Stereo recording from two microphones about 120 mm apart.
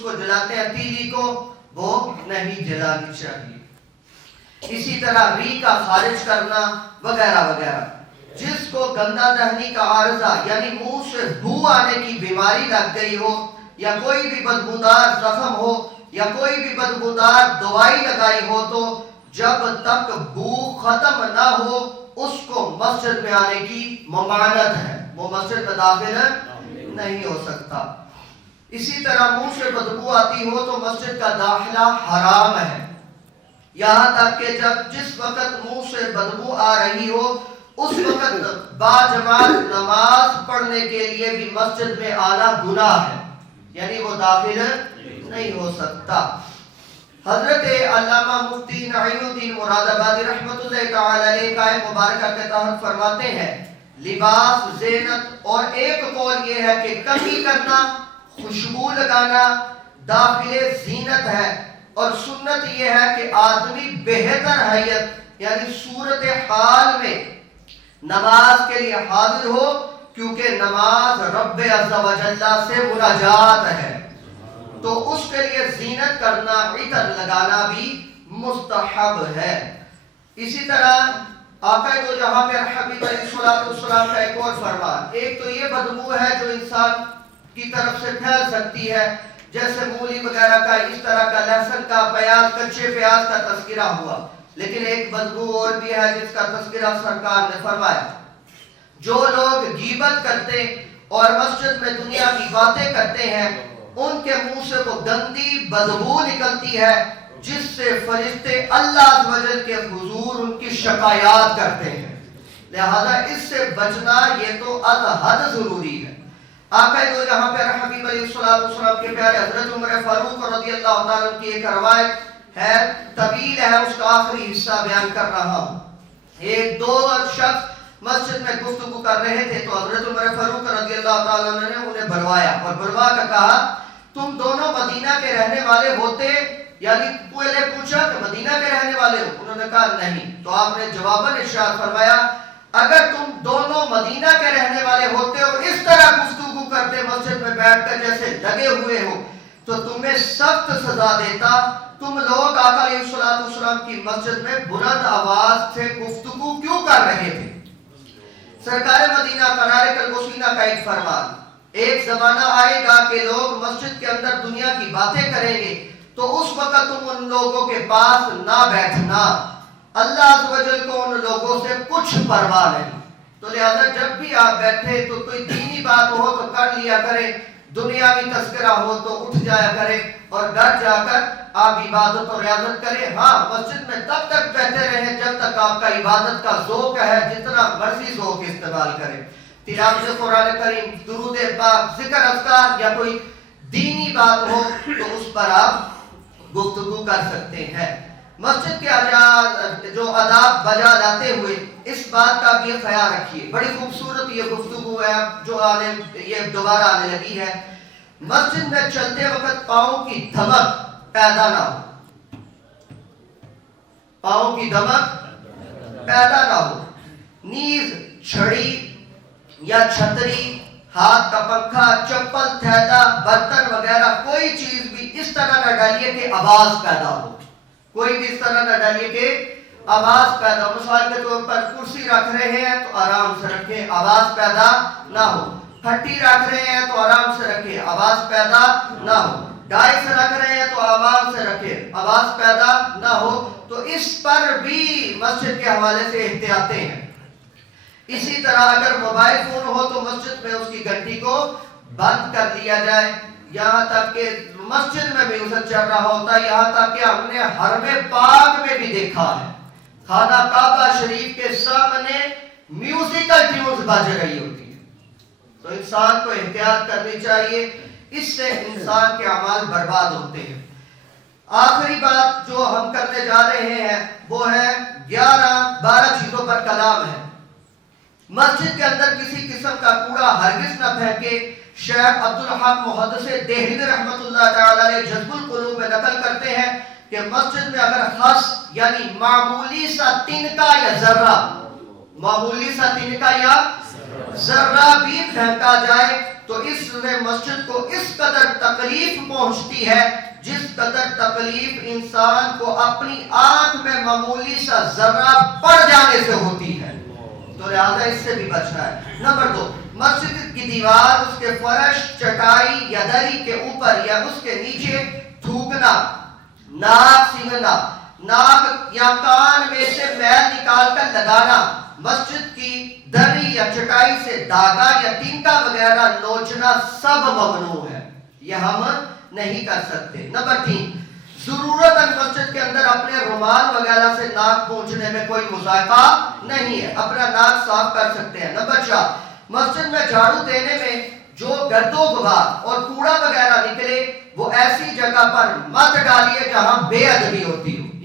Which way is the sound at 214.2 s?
55° left (ahead or behind).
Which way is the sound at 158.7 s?
60° left (ahead or behind).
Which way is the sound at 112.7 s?
60° left (ahead or behind).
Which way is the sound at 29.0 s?
60° left (ahead or behind).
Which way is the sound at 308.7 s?
40° left (ahead or behind).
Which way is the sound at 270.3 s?
50° left (ahead or behind).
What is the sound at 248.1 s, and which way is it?
A man's voice, 60° left (ahead or behind).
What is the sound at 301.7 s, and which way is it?
Speech, 55° left (ahead or behind).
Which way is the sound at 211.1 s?
60° left (ahead or behind).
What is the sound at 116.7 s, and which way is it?
Speech, 60° left (ahead or behind).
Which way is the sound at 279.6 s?
60° left (ahead or behind).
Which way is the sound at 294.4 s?
65° left (ahead or behind).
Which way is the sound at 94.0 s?
35° left (ahead or behind).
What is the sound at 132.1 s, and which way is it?
Speech, 60° left (ahead or behind).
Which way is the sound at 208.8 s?
60° left (ahead or behind).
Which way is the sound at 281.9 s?
60° left (ahead or behind).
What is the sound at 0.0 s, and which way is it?
Speech, 55° left (ahead or behind).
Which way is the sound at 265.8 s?
60° left (ahead or behind).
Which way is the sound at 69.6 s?
60° left (ahead or behind).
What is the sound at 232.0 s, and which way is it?
A man's voice, 55° left (ahead or behind).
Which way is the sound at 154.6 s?
45° left (ahead or behind).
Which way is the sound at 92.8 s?
60° left (ahead or behind).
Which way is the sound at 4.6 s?
60° left (ahead or behind).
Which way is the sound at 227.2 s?
35° left (ahead or behind).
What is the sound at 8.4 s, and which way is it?
Speech, 60° left (ahead or behind).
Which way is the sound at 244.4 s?
55° left (ahead or behind).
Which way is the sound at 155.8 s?
50° left (ahead or behind).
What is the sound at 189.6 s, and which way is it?
Speech, 60° left (ahead or behind).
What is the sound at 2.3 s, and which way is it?
Speech, 55° left (ahead or behind).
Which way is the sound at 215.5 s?
30° left (ahead or behind).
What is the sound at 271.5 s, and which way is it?
Speech, 60° left (ahead or behind).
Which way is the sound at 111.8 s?
45° left (ahead or behind).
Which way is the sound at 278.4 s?
60° left (ahead or behind).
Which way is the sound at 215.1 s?
40° left (ahead or behind).